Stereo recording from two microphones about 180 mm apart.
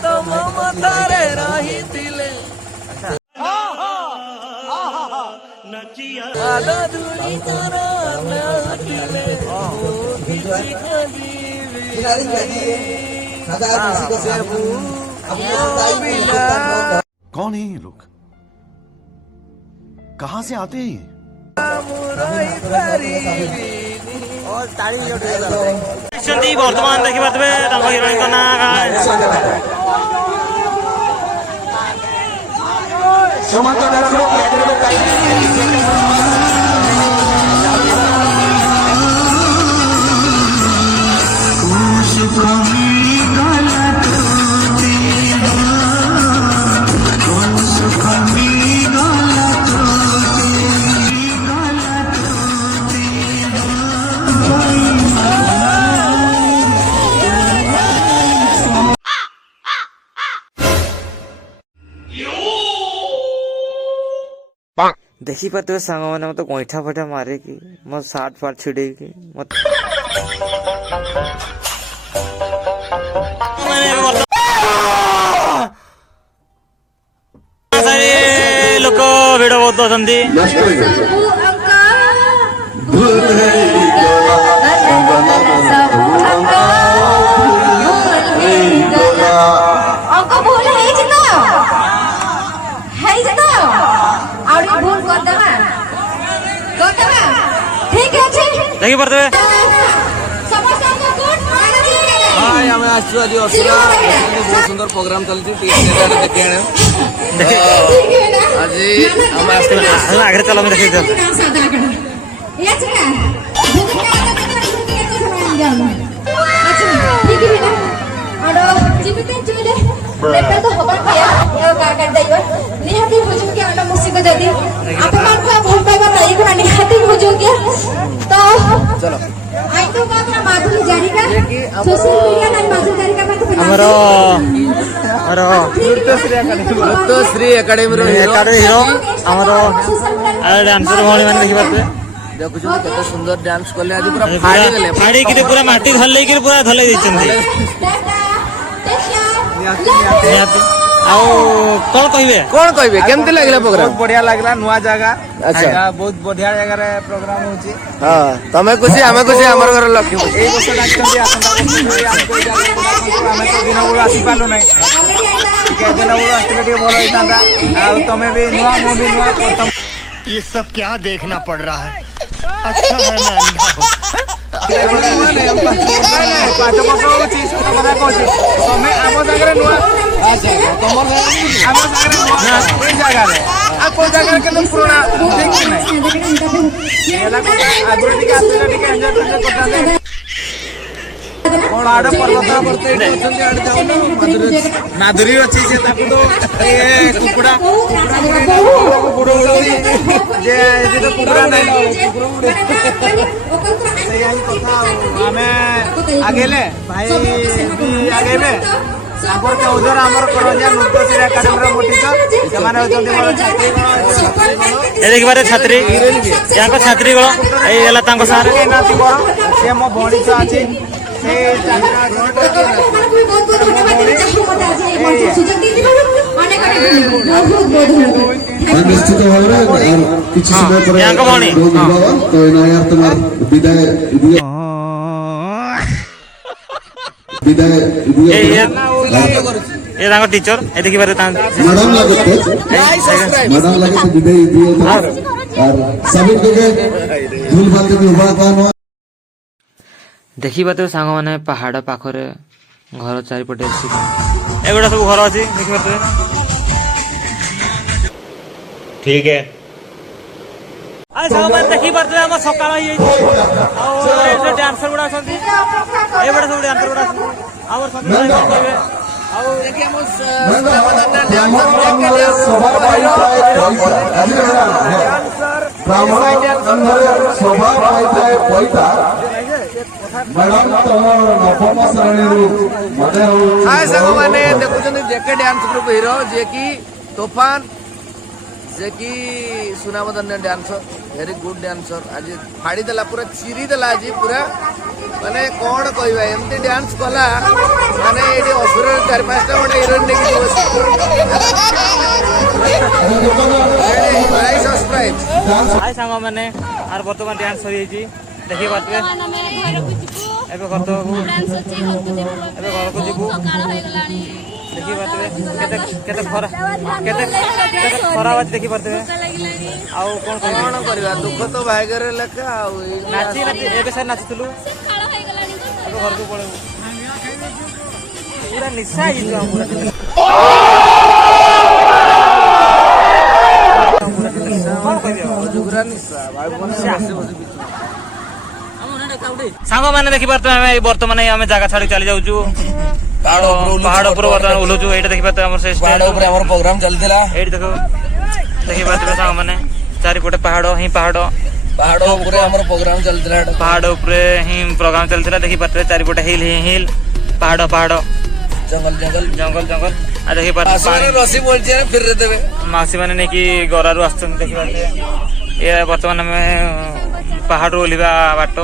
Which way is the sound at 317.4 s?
35° right (ahead or behind).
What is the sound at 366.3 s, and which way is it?
Speech, 15° left (ahead or behind).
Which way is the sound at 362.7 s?
5° right (ahead or behind).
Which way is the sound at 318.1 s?
10° right (ahead or behind).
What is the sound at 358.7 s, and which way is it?
Speech, 55° left (ahead or behind).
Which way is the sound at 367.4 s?
Centre (ahead or behind).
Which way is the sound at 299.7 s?
Centre (ahead or behind).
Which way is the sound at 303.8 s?
Centre (ahead or behind).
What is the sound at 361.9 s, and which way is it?
Speech, 55° left (ahead or behind).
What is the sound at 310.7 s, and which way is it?
Speech, 5° right (ahead or behind).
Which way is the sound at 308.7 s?
30° left (ahead or behind).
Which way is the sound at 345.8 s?
50° left (ahead or behind).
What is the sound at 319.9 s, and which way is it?
Speech, 5° right (ahead or behind).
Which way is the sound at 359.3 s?
Centre (ahead or behind).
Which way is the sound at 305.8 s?
10° right (ahead or behind).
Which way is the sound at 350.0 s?
15° left (ahead or behind).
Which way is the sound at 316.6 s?
5° left (ahead or behind).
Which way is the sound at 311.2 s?
40° left (ahead or behind).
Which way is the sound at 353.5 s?
5° left (ahead or behind).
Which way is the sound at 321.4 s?
5° left (ahead or behind).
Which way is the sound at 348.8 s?
Centre (ahead or behind).